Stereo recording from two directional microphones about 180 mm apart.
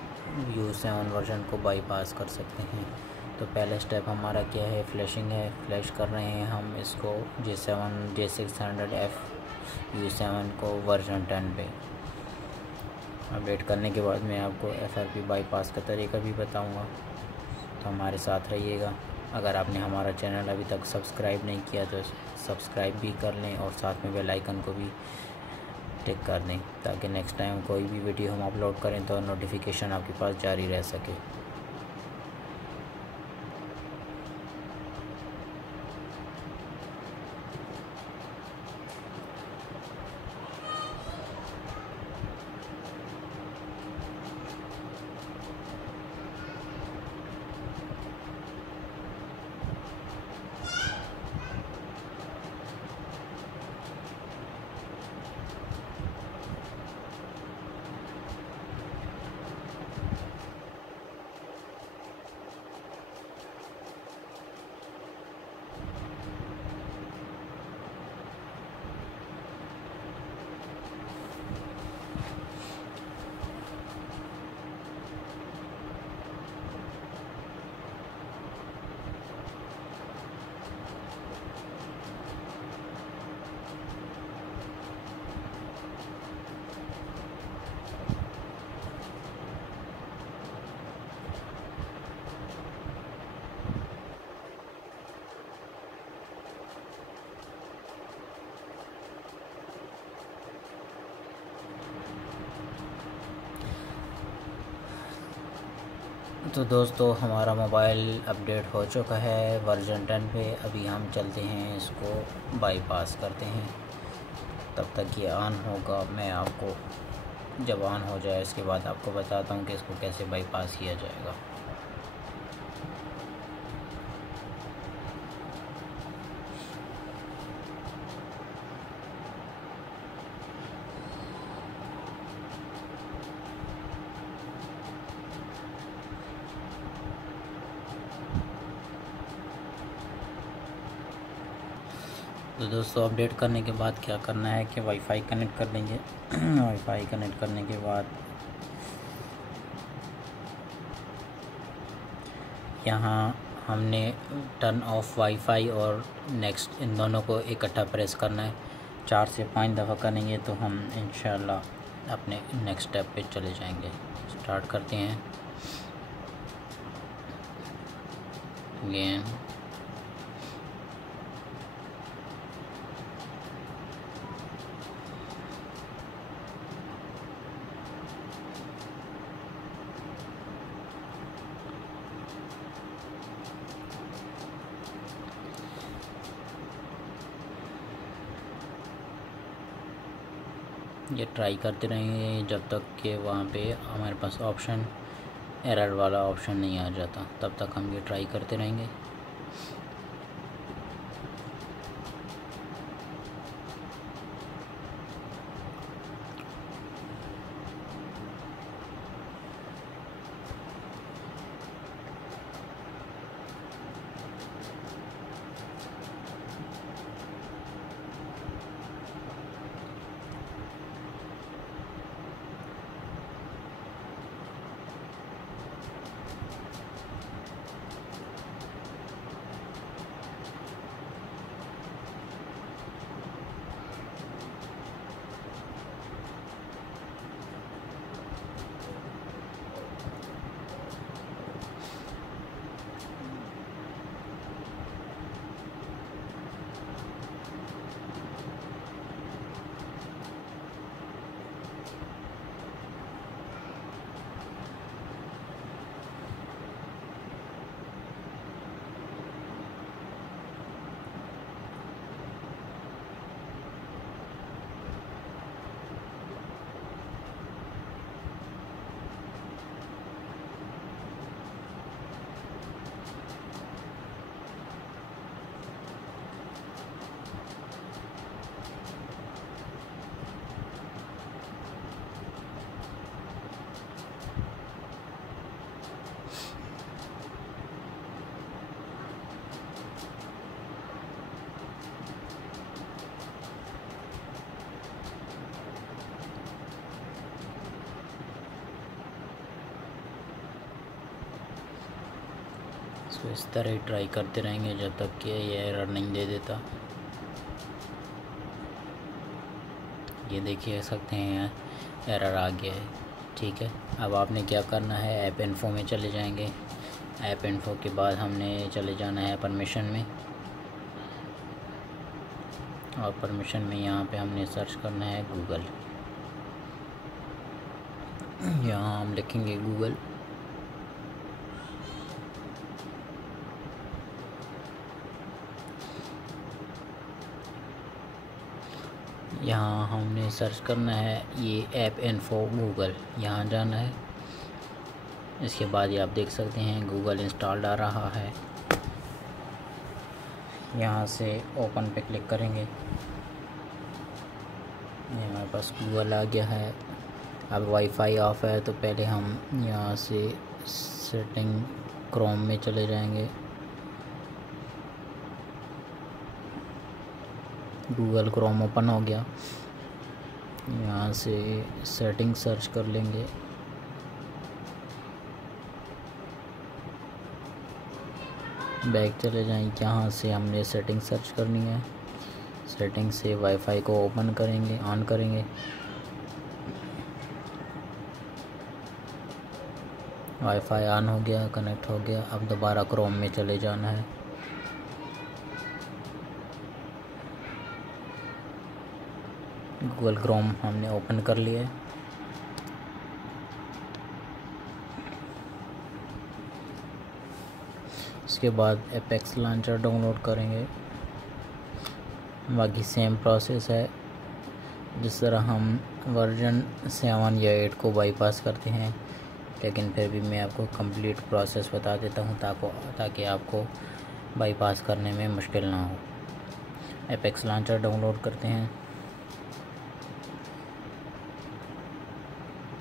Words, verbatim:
View seven version को bypass कर सकते हैं। तो पहला स्टेप हमारा क्या है, फ्लैशिंग है। फ्लैश कर रहे हैं हम इसको J seven J six hundred F you seven को वर्जन टेन पे। अपडेट करने के बाद मैं आपको एफ आर पी बाईपास का तरीका भी बताऊंगा, तो हमारे साथ रहिएगा। अगर आपने हमारा चैनल अभी तक सब्सक्राइब नहीं किया तो सब्सक्राइब भी कर लें और साथ में बेल आइकन को भी टिक कर दें, ताकि नेक्स्ट टाइम कोई भी वीडियो हम अपलोड करें तो नोटिफिकेशन आपके पास जारी रह सके। तो दोस्तों हमारा मोबाइल अपडेट हो चुका है वर्जन टेन पे। अभी हम चलते हैं इसको बाईपास करते हैं। तब तक ये ऑन होगा, मैं आपको जब ऑन हो जाए इसके बाद आपको बताता हूँ कि इसको कैसे बाईपास किया जाएगा। तो दोस्तों अपडेट करने के बाद क्या करना है कि वाईफाई कनेक्ट कर लेंगे। वाईफाई कनेक्ट करने के बाद यहाँ हमने टर्न ऑफ वाईफाई और नेक्स्ट इन दोनों को इकट्ठा प्रेस करना है। चार से पाँच दफ़ा करेंगे तो हम इंशाल्लाह अपने नेक्स्ट स्टेप पे चले जाएंगे। स्टार्ट करते हैं। अगेन ये ट्राई करते रहेंगे जब तक कि वहाँ पे हमारे पास ऑप्शन एरर वाला ऑप्शन नहीं आ जाता, तब तक हम ये ट्राई करते रहेंगे। इसको इस तरह ही ट्राई करते रहेंगे जब तक कि ये एरर नहीं दे देता। ये देखिए सकते हैं एरर आ गया है। ठीक है, अब आपने क्या करना है, ऐप इन्फो में चले जाएंगे। ऐप इन्फो के बाद हमने चले जाना है परमिशन में, और परमिशन में यहाँ पे हमने सर्च करना है गूगल। यहाँ हम लिखेंगे गूगल। यहाँ हमने सर्च करना है ये ऐप इन्फो गूगल, यहाँ जाना है। इसके बाद ये आप देख सकते हैं गूगल इंस्टॉल्ड आ रहा है। यहाँ से ओपन पे क्लिक करेंगे, ये हमारे पास गूगल आ गया है। अब वाईफाई ऑफ है तो पहले हम यहाँ से सेटिंग क्रोम में चले जाएंगे, गूगल क्रोम ओपन हो गया। यहाँ से सेटिंग सर्च कर लेंगे, बैक चले जाएंगे। यहाँ से हमने सेटिंग सर्च करनी है, सेटिंग से वाईफाई को ओपन करेंगे, ऑन करेंगे, वाईफाई ऑन हो गया, कनेक्ट हो गया। अब दोबारा क्रोम में चले जाना है, गूगल क्रोम हमने ओपन कर लिया है। इसके बाद एपेक्स लॉन्चर डाउनलोड करेंगे। बाकी सेम प्रोसेस है, जिस तरह हम वर्जन सेवन या एट को बाईपास करते हैं, लेकिन फिर भी मैं आपको कंप्लीट प्रोसेस बता देता हूँ ताकि ताकि आपको बाईपास करने में मुश्किल ना हो। एपेक्स लॉन्चर डाउनलोड करते हैं।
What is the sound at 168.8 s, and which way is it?
Speech, centre (ahead or behind).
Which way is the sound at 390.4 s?
15° right (ahead or behind).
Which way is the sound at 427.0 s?
10° right (ahead or behind).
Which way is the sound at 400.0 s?
15° right (ahead or behind).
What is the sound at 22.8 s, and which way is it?
Speech, 15° left (ahead or behind).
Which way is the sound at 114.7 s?
15° left (ahead or behind).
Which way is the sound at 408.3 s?
20° right (ahead or behind).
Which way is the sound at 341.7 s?
5° right (ahead or behind).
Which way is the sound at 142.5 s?
5° right (ahead or behind).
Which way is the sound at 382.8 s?
15° right (ahead or behind).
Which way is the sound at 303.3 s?
Centre (ahead or behind).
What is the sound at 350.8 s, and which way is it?
Speech, 15° right (ahead or behind).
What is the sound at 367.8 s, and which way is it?
A man's voice, 20° right (ahead or behind).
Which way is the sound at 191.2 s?
Centre (ahead or behind).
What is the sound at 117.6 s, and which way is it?
Speech, 10° left (ahead or behind).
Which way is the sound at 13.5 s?
15° left (ahead or behind).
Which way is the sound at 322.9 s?
5° right (ahead or behind).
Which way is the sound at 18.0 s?
10° left (ahead or behind).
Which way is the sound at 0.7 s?
15° left (ahead or behind).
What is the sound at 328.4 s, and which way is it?
Speech, centre (ahead or behind).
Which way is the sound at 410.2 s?
15° right (ahead or behind).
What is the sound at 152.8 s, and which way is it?
Speech, 10° left (ahead or behind).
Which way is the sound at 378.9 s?
20° right (ahead or behind).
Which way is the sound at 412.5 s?
15° right (ahead or behind).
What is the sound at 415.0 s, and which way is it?
Speech, 15° right (ahead or behind).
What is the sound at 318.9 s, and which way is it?
Speech, 5° right (ahead or behind).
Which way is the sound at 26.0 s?
15° left (ahead or behind).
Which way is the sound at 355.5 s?
15° right (ahead or behind).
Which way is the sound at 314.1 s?
15° left (ahead or behind).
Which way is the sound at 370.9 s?
15° right (ahead or behind).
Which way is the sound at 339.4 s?
Centre (ahead or behind).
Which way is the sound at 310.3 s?
Centre (ahead or behind).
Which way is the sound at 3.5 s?
15° left (ahead or behind).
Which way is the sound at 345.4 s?
5° right (ahead or behind).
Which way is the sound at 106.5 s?
20° left (ahead or behind).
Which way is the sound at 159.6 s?
10° left (ahead or behind).